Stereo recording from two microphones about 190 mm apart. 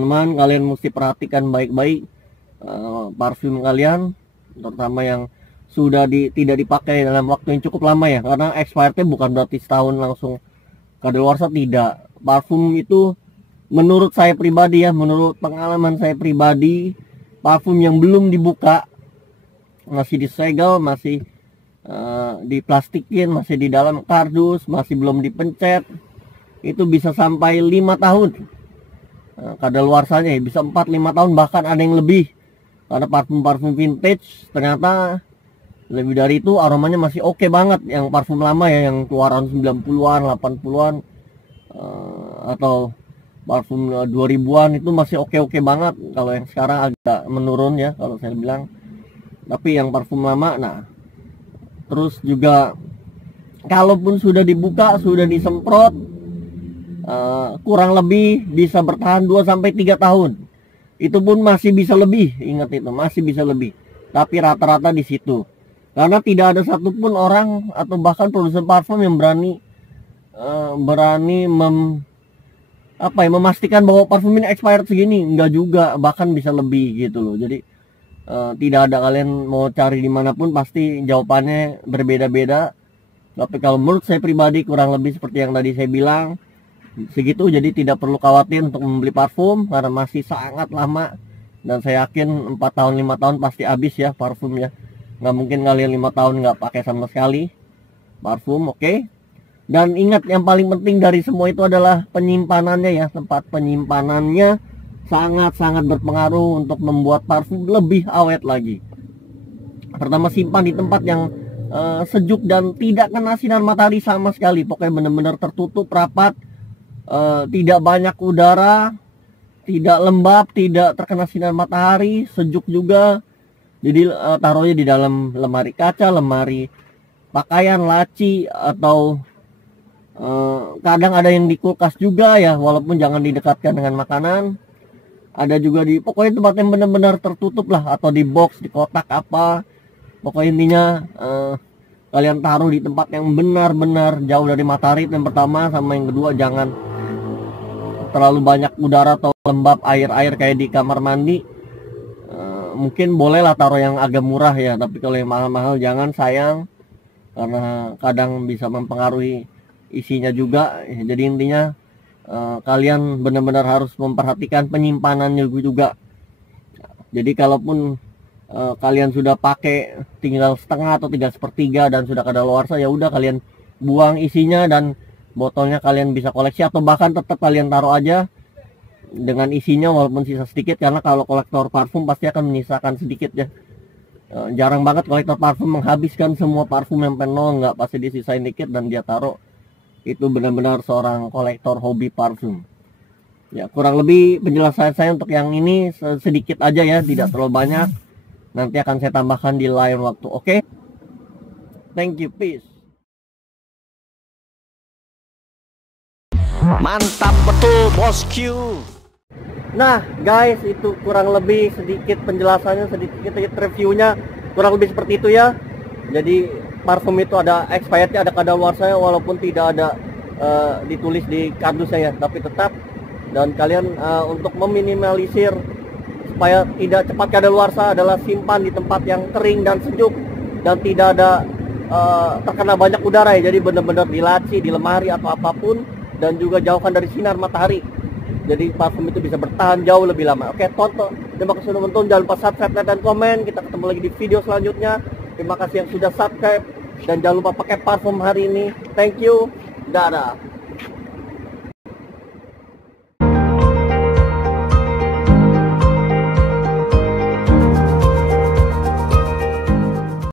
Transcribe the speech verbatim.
Teman, kalian mesti perhatikan baik-baik uh, parfum kalian, terutama yang sudah di, tidak dipakai dalam waktu yang cukup lama ya, karena expirednya bukan berarti setahun langsung kadaluarsa, tidak. Parfum itu menurut saya pribadi ya, menurut pengalaman saya pribadi, parfum yang belum dibuka, masih disegel, masih uh, diplastikin, masih di dalam kardus, masih belum dipencet, itu bisa sampai lima tahun. Kadaluarsanya ya, bisa empat lima tahun, bahkan ada yang lebih. Karena parfum-parfum vintage ternyata lebih dari itu aromanya masih oke banget. Yang parfum lama ya, yang keluaran sembilan puluhan, delapan puluhan uh, atau parfum dua ribuan itu masih oke-oke banget. Kalau yang sekarang agak menurun ya kalau saya bilang. Tapi yang parfum lama, nah terus juga kalaupun sudah dibuka, sudah disemprot, Uh, kurang lebih bisa bertahan dua sampai tiga tahun. Itu pun masih bisa lebih, ingat itu, masih bisa lebih. Tapi rata-rata di situ. Karena tidak ada satupun orang atau bahkan produsen parfum yang berani uh, berani mem, apa ya, memastikan bahwa parfum ini expired segini. Enggak juga, bahkan bisa lebih gitu loh. Jadi uh, tidak ada, kalian mau cari dimanapun pasti jawabannya berbeda-beda. Tapi kalau menurut saya pribadi kurang lebih seperti yang tadi saya bilang, segitu. Jadi tidak perlu khawatir untuk membeli parfum karena masih sangat lama, dan saya yakin empat tahun lima tahun pasti habis ya parfum ya. Nggak mungkin kalian lima tahun nggak pakai sama sekali parfum. Oke, okay? Dan ingat, yang paling penting dari semua itu adalah penyimpanannya ya. Tempat penyimpanannya sangat-sangat berpengaruh untuk membuat parfum lebih awet lagi. Pertama, simpan di tempat yang uh, sejuk dan tidak kena sinar matahari sama sekali. Pokoknya benar-benar tertutup rapat. Uh, tidak banyak udara, tidak lembab, tidak terkena sinar matahari, sejuk juga. Jadi uh, taruhnya di dalam lemari kaca, lemari pakaian, laci, atau uh, kadang ada yang di kulkas juga ya, walaupun jangan didekatkan dengan makanan. Ada juga di, pokoknya tempat yang benar-benar tertutup lah, atau di box, di kotak apa. Pokoknya intinya uh, kalian taruh di tempat yang benar-benar jauh dari matahari. Yang pertama, sama yang kedua, jangan terlalu banyak udara atau lembab air-air kayak di kamar mandi. uh, Mungkin bolehlah taruh yang agak murah ya, tapi kalau yang mahal-mahal jangan, sayang, karena kadang bisa mempengaruhi isinya juga. Jadi intinya uh, kalian benar-benar harus memperhatikan penyimpanannya juga. Jadi kalaupun uh, kalian sudah pakai tinggal setengah atau tiga sepertiga dan sudah kadaluarsa, ya udah kalian buang isinya, dan botolnya kalian bisa koleksi, atau bahkan tetap kalian taruh aja dengan isinya walaupun sisa sedikit. Karena kalau kolektor parfum pasti akan menyisakan sedikit ya. e, Jarang banget kolektor parfum menghabiskan semua parfum yang penuh, nggak, pasti disisain dikit dan dia taruh. Itu benar-benar seorang kolektor hobi parfum ya. Kurang lebih penjelasan saya untuk yang ini sedikit aja ya, tidak terlalu banyak. Nanti akan saya tambahkan di lain waktu. Oke, okay? Thank you, peace. Mantap betul bosku. Nah guys, itu kurang lebih sedikit penjelasannya, sedikit, sedikit reviewnya, kurang lebih seperti itu ya. Jadi parfum itu ada expirednya, ada kadaluarsanya, walaupun tidak ada uh, ditulis di kardus saya, tapi tetap. Dan kalian uh, untuk meminimalisir supaya tidak cepat kadaluarsa adalah simpan di tempat yang kering dan sejuk, dan tidak ada uh, terkena banyak udara ya. Jadi benar-benar di laci, di lemari atau apapun, dan juga jauhkan dari sinar matahari. Jadi parfum itu bisa bertahan jauh lebih lama. Oke, tonton. Terima kasih sudah menonton. Jangan lupa subscribe, like, dan komen. Kita ketemu lagi di video selanjutnya. Terima kasih yang sudah subscribe, dan jangan lupa pakai parfum hari ini. Thank you. Dadah.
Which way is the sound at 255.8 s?
Centre (ahead or behind).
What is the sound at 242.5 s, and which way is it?
Speech, 15° left (ahead or behind).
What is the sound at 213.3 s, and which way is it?
Speech, 15° left (ahead or behind).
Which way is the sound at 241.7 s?
25° left (ahead or behind).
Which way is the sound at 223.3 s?
15° left (ahead or behind).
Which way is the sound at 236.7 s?
10° left (ahead or behind).